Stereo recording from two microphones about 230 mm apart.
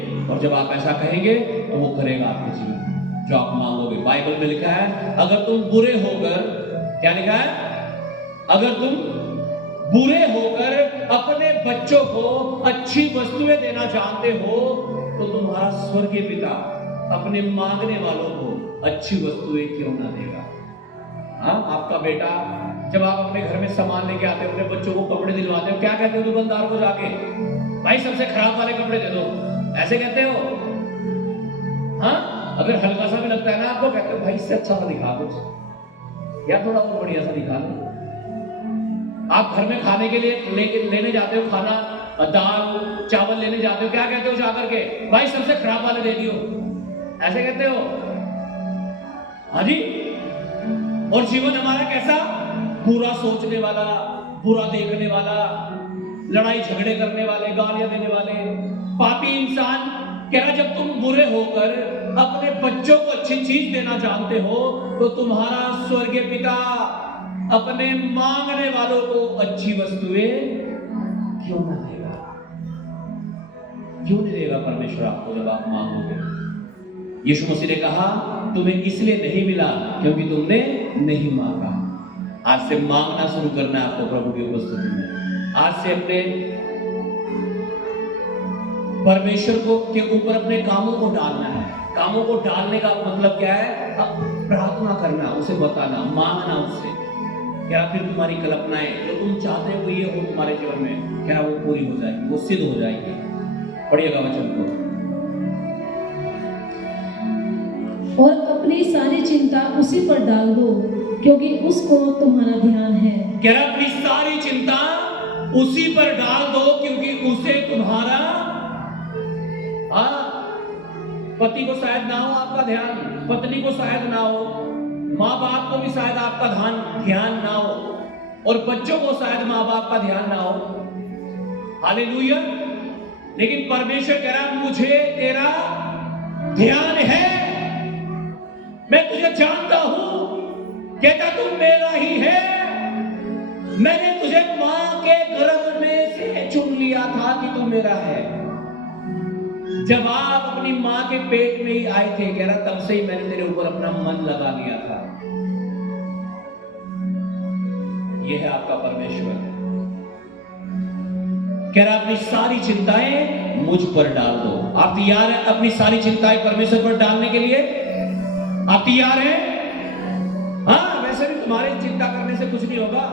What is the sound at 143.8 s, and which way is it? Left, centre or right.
Music, right.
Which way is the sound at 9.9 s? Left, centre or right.
Right.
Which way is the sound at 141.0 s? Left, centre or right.
Right.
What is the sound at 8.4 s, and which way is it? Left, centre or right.
Music, right.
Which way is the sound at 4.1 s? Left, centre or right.
Right.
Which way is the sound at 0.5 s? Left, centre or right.
Right.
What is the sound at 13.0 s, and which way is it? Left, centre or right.
Music, right.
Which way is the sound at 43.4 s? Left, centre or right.
Right.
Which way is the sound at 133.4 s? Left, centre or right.
Right.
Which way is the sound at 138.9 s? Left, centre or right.
Right.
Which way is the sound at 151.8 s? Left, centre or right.
Right.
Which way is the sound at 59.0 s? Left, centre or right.
Right.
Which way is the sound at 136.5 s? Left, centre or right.
Right.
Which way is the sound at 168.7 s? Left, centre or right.
Right.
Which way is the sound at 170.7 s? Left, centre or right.
Right.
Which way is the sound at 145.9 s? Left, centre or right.
Right.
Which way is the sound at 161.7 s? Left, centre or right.
Right.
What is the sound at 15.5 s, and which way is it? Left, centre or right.
Music, right.